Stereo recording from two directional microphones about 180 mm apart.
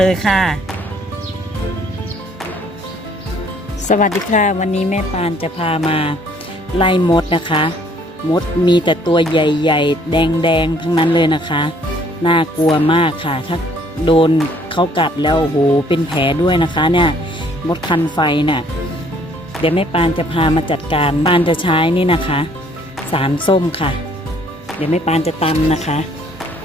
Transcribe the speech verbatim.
เลยค่ะสวัสดีค่ะวันนี้แม่ปานจะพามาไล่มดนะคะมดมีแต่ตัวใหญ่ๆแดงๆทั้งนั้นเลยนะคะน่ากลัวมากค่ะถ้าโดนเขากัดแล้วโอ้โหเป็นแผลด้วยนะคะเนี่ยมดคันไฟเนี่ยเดี๋ยวแม่ปานจะพามาจัดการปานจะใช้นี่นะคะสารส้มค่ะเดี๋ยวแม่ปานจะตำนะคะ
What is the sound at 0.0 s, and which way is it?
Speech, 5° left (ahead or behind).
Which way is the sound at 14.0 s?
30° left (ahead or behind).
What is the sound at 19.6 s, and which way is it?
Speech, 30° left (ahead or behind).